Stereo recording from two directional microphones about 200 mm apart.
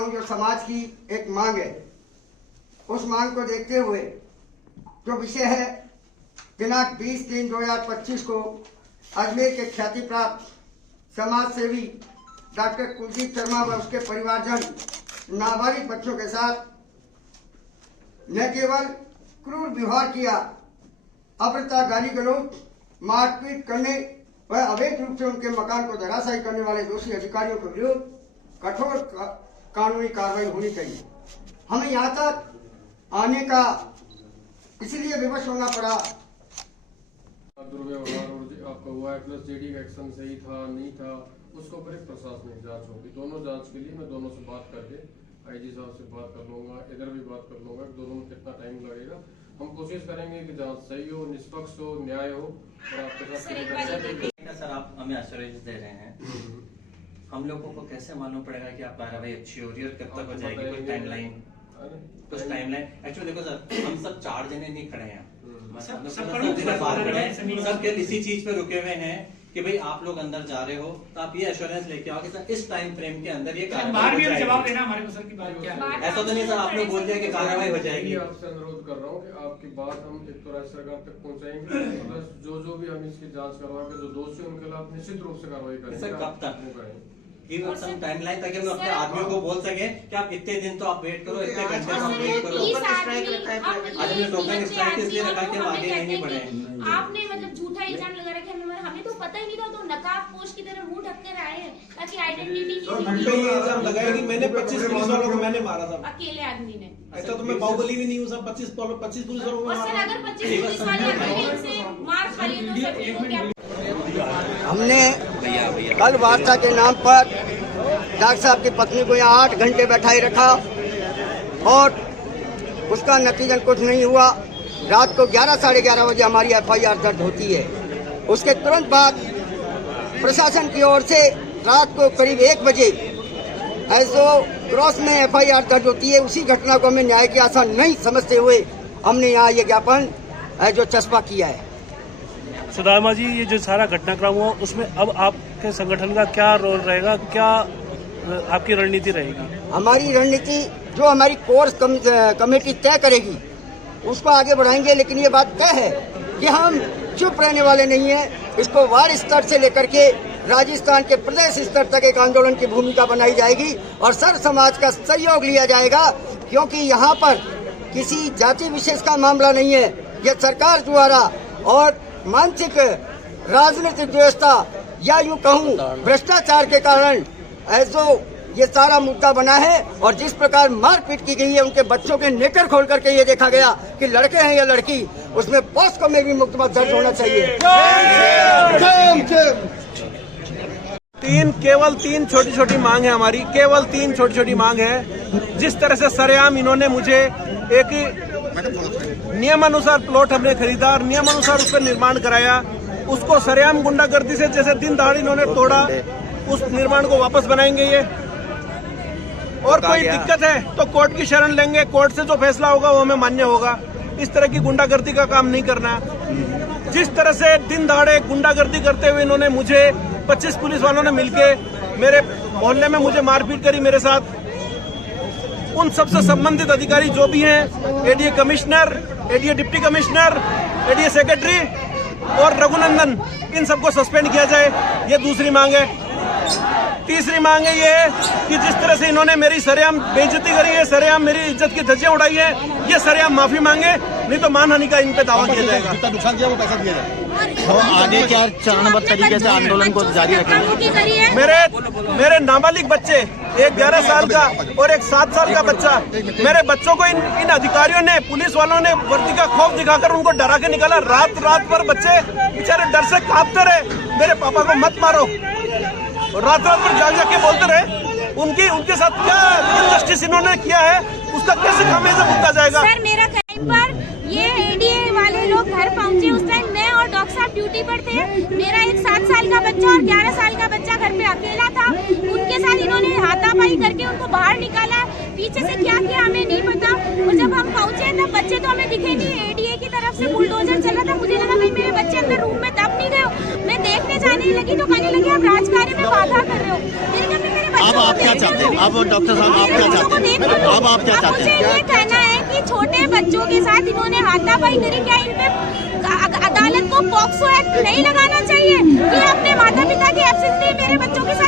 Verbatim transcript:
जो समाज की एक मांग है, उस मांग को देखते हुए जो विषय है दिनांक बीस तीन दो हजार पच्चीस को अजमेर के ख्याति प्राप्त समाज सेवी डॉक्टर कुलदीप शर्मा व उसके परिवारजन नाबालिग बच्चों के साथ न केवल क्रूर व्यवहार किया, अभद्रता, गाली गलौज, मारपीट करने व अवैध रूप से उनके मकान को धराशायी करने वाले दोषी अधिकारियों के विरुद्ध कठोर का, कानूनी कार्रवाई होनी चाहिए। हमें यहाँ तक आने का इसलिए विवश होना पड़ा। दुर्व्यवहार और आपका हुआ है प्लस जेडी एक्शन सही था नहीं था, उसके ऊपर एक प्रशासनिक जांच होगी। दोनों जांच के लिए मैं दोनों से बात करके आईजी साहब से बात कर लूंगा, इधर भी बात कर लूंगा, दोनों में कितना टाइम लगेगा। हम कोशिश करेंगे कि जांच सही हो, निष्पक्ष हो, न्याय हो और आपके साथ सर आप हमें एश्योरेंस दे रहे हैं, हम लोगों को कैसे मालूम पड़ेगा कि आप कार्रवाई अच्छी हो रही है और कब तक हो जाएगी? कोई टाइमलाइन, कुछ टाइमलाइन? एक्चुअली देखो सर, हम सब चार जने नहीं खड़े हैं, सब सब इसी चीज पे रुके हुए हैं कि भाई आप लोग अंदर जा रहे हो तो आप ये एश्योरेंस लेके आओ कि सर इस टाइम फ्रेम के अंदर ये कार्रवाई जवाब देना हमारे को सर की बात क्या है। ऐसा तो नहीं सर आपने बोल दिया कि कार्रवाई हो जाएगी। आपसे अनुरोध कर रहा हूँ कि आपकी बात हम एक तो राज्य सरकार तक पहुँचाएंगे, प्लस जो जो भी हम इसकी जांच करवा के जो दोषी उनके खिलाफ निश्चित रूप से कार्रवाई करेंगे। सर कब तक करेंगे टाइमलाइन ताकि हम अपने आदमियों को बोल सके कि आप इतने दिन तो आप वेट करो, इतने घंटे आप वेट करो। आज हमने टोकन स्ट्राइक इसलिए रखा कि हम आगे नहीं बढ़े। आपने मतलब झूठा इल्जाम लगा रखा है, हमें तो पता ही नहीं था, तो नकाब पोश की तरह मुंह ढक कर आए हैं ताकि आइडेंटिटी नहीं इल्जाम लगाया कि मैंने पच्चीस पुलिस वालों को मैंने मारा था अकेले आदमी ने। ऐसा तो मैं बाहुबली भी नहीं हूँ सर, पच्चीस पच्चीस पुलिस वालों को मारा। अगर पच्चीस पुलिस वाले से मार खा लिए तो हमने कल वार्ता के नाम पर डॉक्टर साहब की पत्नी को यहाँ आठ घंटे बैठाई रखा और उसका नतीजन कुछ नहीं हुआ। रात को ग्यारह साढ़े ग्यारह बजे हमारी एफ आई आर दर्ज होती है। उसके तुरंत बाद प्रशासन की ओर से रात को करीब एक बजे ऐसो क्रॉस में एफ आई आर दर्ज होती है। उसी घटना को हमें न्याय की आशा नहीं समझते हुए हमने यहाँ ये ज्ञापन जो चस्पा किया है। सदामा जी, ये जो सारा घटनाक्रम हुआ उसमें अब आपके संगठन का क्या रोल रहेगा, क्या आपकी रणनीति रहेगी? हमारी रणनीति जो हमारी कोर्स कमेटी तय करेगी उसको आगे बढ़ाएंगे, लेकिन ये बात तय है कि हम चुप रहने वाले नहीं है। इसको वार्ड स्तर से लेकर के राजस्थान के प्रदेश स्तर तक एक आंदोलन की भूमिका बनाई जाएगी और सर समाज का सहयोग लिया जाएगा, क्योंकि यहाँ पर किसी जाति विशेष का मामला नहीं है, ये सरकार द्वारा और मानसिक राजनीतिक व्यवस्था या यूँ कहूँ भ्रष्टाचार के कारण ऐसा ये सारा मुद्दा बना है। और जिस प्रकार मारपीट की गई है, उनके बच्चों के नेकर खोल करके ये देखा गया कि लड़के हैं या लड़की, उसमें पॉस्को में भी मुकदमा दर्ज होना चाहिए। तीन केवल तीन छोटी छोटी मांग है हमारी, केवल तीन छोटी छोटी मांग है। जिस तरह से सरेआम इन्होंने मुझे एक नियमानुसार प्लॉट हमने खरीदा और नियमानुसार उस पर निर्माण कराया, उसको सरेआम गुंडागर्दी से जैसे दिन दहाड़े इन्होंने तोड़ा, उस निर्माण को वापस बनाएंगे ये। और कोई दिक्कत है तो कोर्ट की शरण लेंगे, कोर्ट से जो फैसला होगा वो हमें मान्य होगा। इस तरह की गुंडागर्दी का काम नहीं करना। जिस तरह से दिन दहाड़े गुंडागर्दी करते हुए इन्होंने मुझे पच्चीस पुलिस वालों ने मिलके मेरे मोहल्ले में मुझे मारपीट करी मेरे साथ, उन सबसे संबंधित अधिकारी जो भी हैं, ADA commissioner, ADA deputy commissioner, ADA secretary और रघुनंदन, इन सबको सस्पेंड किया जाए, ये दूसरी मांग है। तीसरी मांग है ये कि जिस तरह से इन्होंने मेरी सरेआम बेइज्जती करी है, सरेआम मेरी इज्जत की धज्जियां उड़ाई है, ये सरेआम माफी मांगे, नहीं तो मानहानि का इन पे दावा किया जाएगा। जितना नुकसान किया वो पैसा दिया जाए। तो आगे क्या चरणबद्ध तरीके से आंदोलन को जारी रखेंगे? मेरे मेरे नाबालिग बच्चे, एक ग्यारह साल का और एक सात साल का बच्चा, मेरे बच्चों को इन इन अधिकारियों ने, पुलिस वालों ने वर्दी का खौफ दिखाकर उनको डरा के निकाला। रात रात भर बच्चे बेचारे डर से कांपते रहे, मेरे पापा को मत मारो, रात रात भर जाग जाग के बोलते रहे। उनकी उनके साथ क्या इनजस्टिस इन्होंने किया है, उसका कैसे खामियाजा भुगता जाएगा? सर, मेरा टाइम पर ये एडीए वाले लोग घर पहुंचे, उस टाइम मैं और डॉक्टर साहब ड्यूटी पर थे। मेरा एक सात साल का बच्चा और ग्यारह साल का बच्चा घर पे अकेला था। उनके साथ इन्होंने हाथापाई करके उनको बाहर निकाला, पीछे से क्या किया हमें नहीं पता। और जब हम पहुंचे तब बच्चे तो हमें दिखे नहीं, एडीए की तरफ से बुलडोजर चल रहा था। मुझे लगा भाई मेरे बच्चे अंदर रूम में दब नहीं गए। मैं देखने जाने लगी तो कहने लगे आप राजकार्य में बाधा कर रहे हो। अब आप क्या चाहते हैं? अब डॉक्टर साहब आप क्या चाहते हैं? अब आप क्या चाहते हैं? मुझे ये कहना है कि छोटे बच्चों के साथ इन्होंने हाथापाई करी, क्या इन पे अदालत को पॉक्सो एक्ट नहीं लगाना चाहिए? ये अपने माता पिता की एब्सेंस में मेरे बच्चों के साथ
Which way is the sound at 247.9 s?
30° left (ahead or behind).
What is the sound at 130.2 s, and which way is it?
A man's voice, 40° right (ahead or behind).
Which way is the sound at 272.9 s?
35° right (ahead or behind).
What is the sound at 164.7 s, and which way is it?
A man's voice, 40° right (ahead or behind).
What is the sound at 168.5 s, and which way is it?
A man's voice, 40° right (ahead or behind).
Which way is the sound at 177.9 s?
15° right (ahead or behind).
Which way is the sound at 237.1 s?
5° right (ahead or behind).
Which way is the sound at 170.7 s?
15° right (ahead or behind).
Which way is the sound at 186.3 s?
20° right (ahead or behind).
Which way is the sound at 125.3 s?
35° right (ahead or behind).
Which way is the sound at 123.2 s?
35° right (ahead or behind).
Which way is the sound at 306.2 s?
5° right (ahead or behind).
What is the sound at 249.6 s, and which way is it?
Speech, 60° right (ahead or behind).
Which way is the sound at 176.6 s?
35° right (ahead or behind).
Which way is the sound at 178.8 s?
35° right (ahead or behind).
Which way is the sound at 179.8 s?
10° right (ahead or behind).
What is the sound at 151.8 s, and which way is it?
A man's voice, 35° right (ahead or behind).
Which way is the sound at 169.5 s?
40° right (ahead or behind).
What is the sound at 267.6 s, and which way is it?
Speech, 5° right (ahead or behind).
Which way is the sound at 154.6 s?
40° right (ahead or behind).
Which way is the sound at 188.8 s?
35° left (ahead or behind).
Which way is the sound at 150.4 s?
15° right (ahead or behind).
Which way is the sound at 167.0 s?
15° right (ahead or behind).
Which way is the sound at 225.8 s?
5° right (ahead or behind).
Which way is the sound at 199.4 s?
10° right (ahead or behind).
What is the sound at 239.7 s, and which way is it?
A man's voice, 5° right (ahead or behind).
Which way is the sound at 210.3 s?
Centre (ahead or behind).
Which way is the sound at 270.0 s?
10° right (ahead or behind).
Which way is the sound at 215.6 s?
10° right (ahead or behind).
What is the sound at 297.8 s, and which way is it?
Speech, 35° left (ahead or behind).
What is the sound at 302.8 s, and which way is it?
Speech, 5° right (ahead or behind).